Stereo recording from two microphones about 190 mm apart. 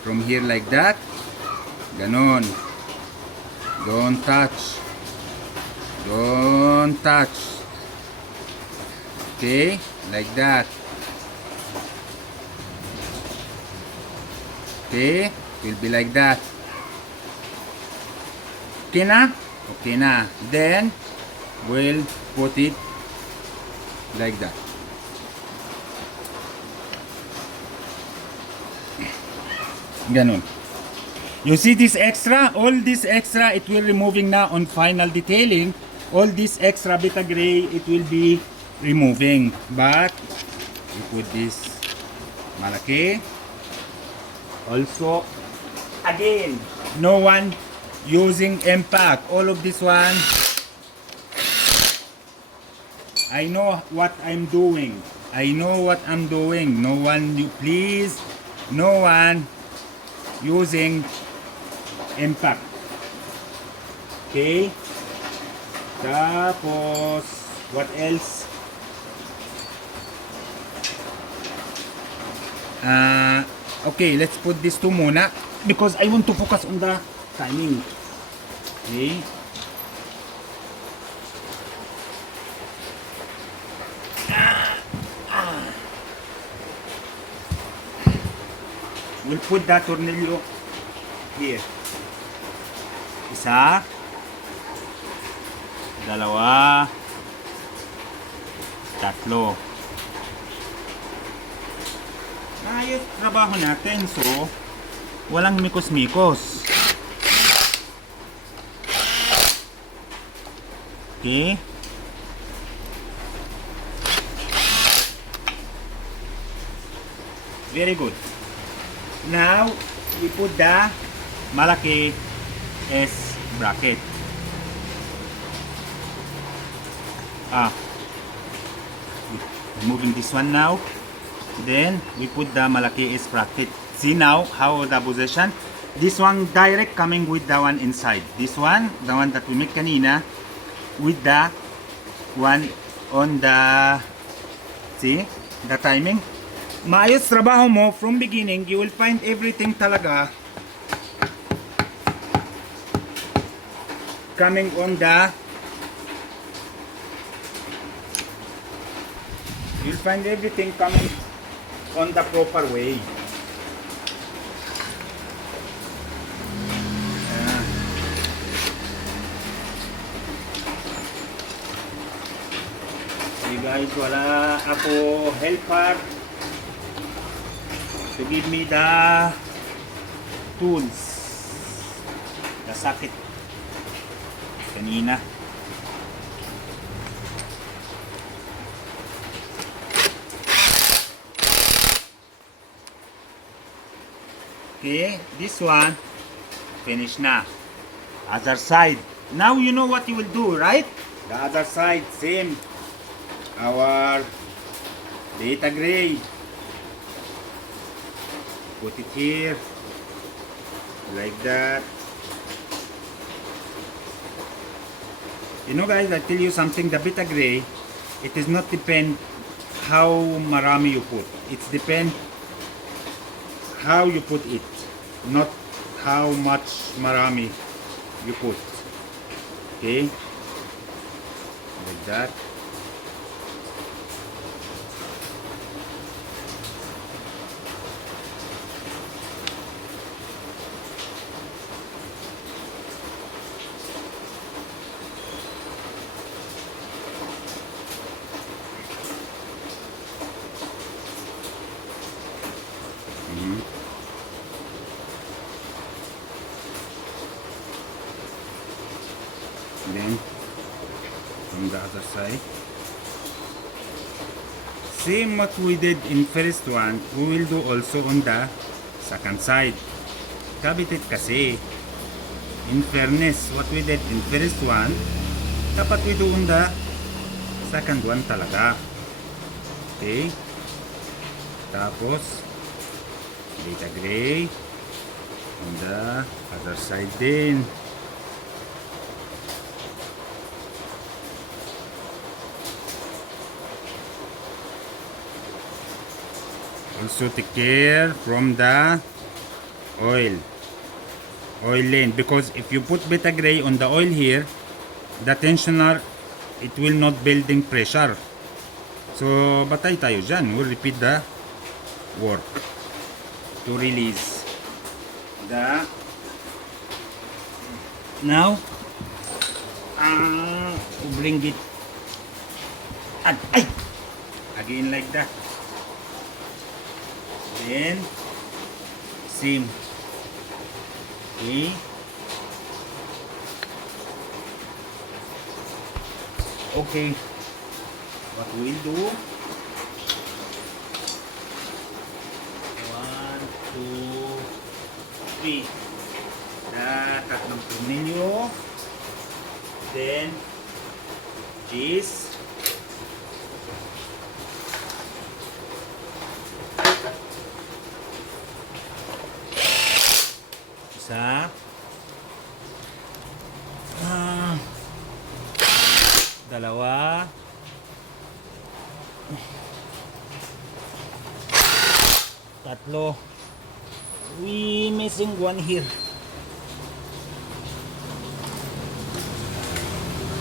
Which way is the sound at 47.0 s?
35° right (ahead or behind).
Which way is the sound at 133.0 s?
30° right (ahead or behind).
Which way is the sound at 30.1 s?
45° right (ahead or behind).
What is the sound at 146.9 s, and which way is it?
Speech, 55° right (ahead or behind).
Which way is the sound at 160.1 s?
60° right (ahead or behind).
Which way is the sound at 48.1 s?
45° right (ahead or behind).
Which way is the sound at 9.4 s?
70° right (ahead or behind).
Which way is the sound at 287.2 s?
75° right (ahead or behind).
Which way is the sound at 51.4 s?
65° right (ahead or behind).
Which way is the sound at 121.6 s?
35° right (ahead or behind).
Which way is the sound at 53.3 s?
45° right (ahead or behind).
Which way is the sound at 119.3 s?
55° right (ahead or behind).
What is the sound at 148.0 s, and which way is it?
Speech, 50° right (ahead or behind).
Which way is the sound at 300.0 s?
75° right (ahead or behind).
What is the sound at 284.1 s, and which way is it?
Speech, 65° right (ahead or behind).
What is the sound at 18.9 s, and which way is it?
Speech, 60° right (ahead or behind).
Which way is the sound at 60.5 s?
55° right (ahead or behind).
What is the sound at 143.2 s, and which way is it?
Speech, 20° right (ahead or behind).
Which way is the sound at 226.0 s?
60° right (ahead or behind).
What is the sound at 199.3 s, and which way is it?
A man's voice, 30° right (ahead or behind).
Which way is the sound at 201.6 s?
65° right (ahead or behind).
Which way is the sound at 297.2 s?
75° right (ahead or behind).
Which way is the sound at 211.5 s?
55° right (ahead or behind).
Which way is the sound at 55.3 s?
50° right (ahead or behind).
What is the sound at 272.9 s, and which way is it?
Speech, 70° right (ahead or behind).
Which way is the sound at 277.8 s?
70° right (ahead or behind).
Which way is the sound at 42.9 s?
60° right (ahead or behind).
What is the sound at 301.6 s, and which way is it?
Speech, 75° right (ahead or behind).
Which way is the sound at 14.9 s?
70° right (ahead or behind).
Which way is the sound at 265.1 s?
65° right (ahead or behind).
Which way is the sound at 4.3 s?
65° right (ahead or behind).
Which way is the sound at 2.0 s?
60° right (ahead or behind).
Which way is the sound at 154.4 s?
60° right (ahead or behind).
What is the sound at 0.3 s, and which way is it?
Speech, 60° right (ahead or behind).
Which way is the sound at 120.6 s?
55° right (ahead or behind).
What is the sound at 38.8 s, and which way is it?
Speech, 40° right (ahead or behind).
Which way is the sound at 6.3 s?
70° right (ahead or behind).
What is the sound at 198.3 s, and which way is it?
A man's voice, 25° right (ahead or behind).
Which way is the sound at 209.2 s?
65° right (ahead or behind).